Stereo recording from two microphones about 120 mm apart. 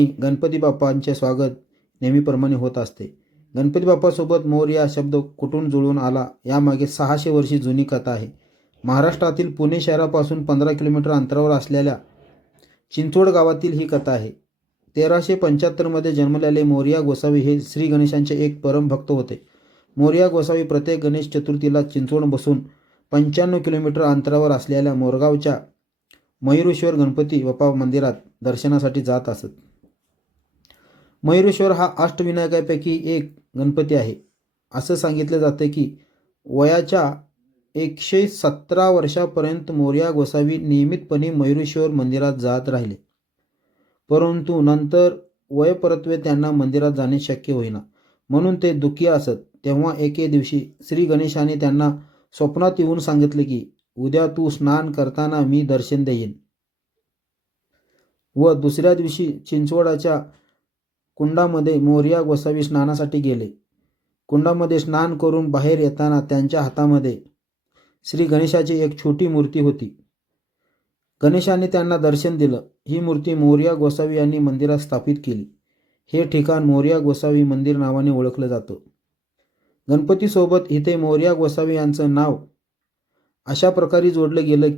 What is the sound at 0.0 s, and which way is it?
Speech, 35° left (ahead or behind).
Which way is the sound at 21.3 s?
35° left (ahead or behind).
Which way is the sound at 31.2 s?
35° left (ahead or behind).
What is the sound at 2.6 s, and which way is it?
Speech, 45° left (ahead or behind).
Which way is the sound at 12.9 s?
30° left (ahead or behind).